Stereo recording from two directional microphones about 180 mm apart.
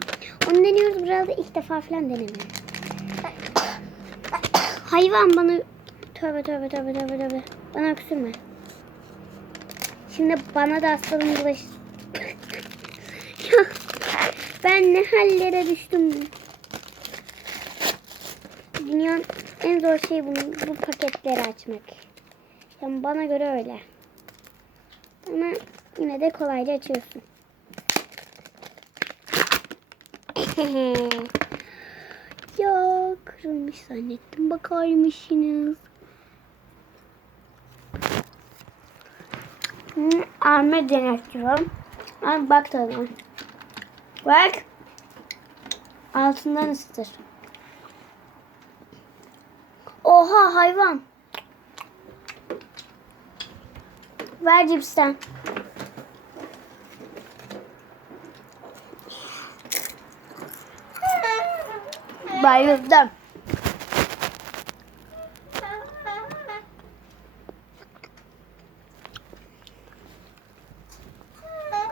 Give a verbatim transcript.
Onu deniyoruz. Burada ilk defa falan denemiyorum. Hayvan bana... Tövbe tövbe tövbe tövbe tövbe. Bana öksürme. Şimdi bana da hastalığım bulaşır. Ben ne hallere düştüm. Dünyanın en zor şeyi bu, bu paketleri açmak. Yani bana göre öyle. Ama yine de kolayca açıyorsun. Ya kırılmış zannettim. Bakar mısınız? Hmm, Ahmet denetiyorum. Abi bak tadına. Bak. Altından ısıtır. Oha hayvan. Ver cipsten. Bayıldım.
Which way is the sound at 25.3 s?
10° right (ahead or behind).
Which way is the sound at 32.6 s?
5° right (ahead or behind).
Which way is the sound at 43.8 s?
15° left (ahead or behind).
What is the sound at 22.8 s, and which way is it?
Speech, 10° right (ahead or behind).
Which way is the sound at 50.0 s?
20° left (ahead or behind).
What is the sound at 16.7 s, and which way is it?
Crumpling, 25° right (ahead or behind).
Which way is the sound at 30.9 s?
15° right (ahead or behind).